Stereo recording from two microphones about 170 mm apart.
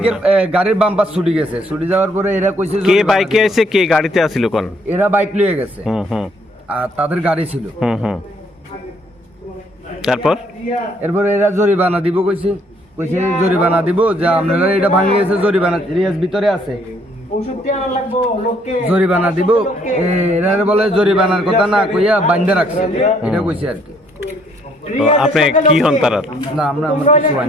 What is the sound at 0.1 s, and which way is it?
A man's voice, 5° right (ahead or behind).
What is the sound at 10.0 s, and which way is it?
A man's voice, 5° right (ahead or behind).